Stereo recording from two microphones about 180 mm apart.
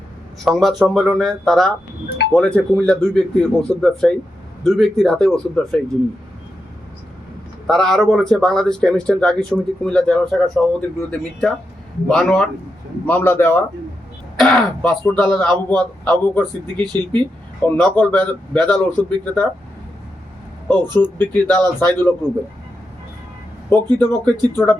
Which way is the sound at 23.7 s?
10° left (ahead or behind).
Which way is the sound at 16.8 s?
25° right (ahead or behind).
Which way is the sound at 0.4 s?
Centre (ahead or behind).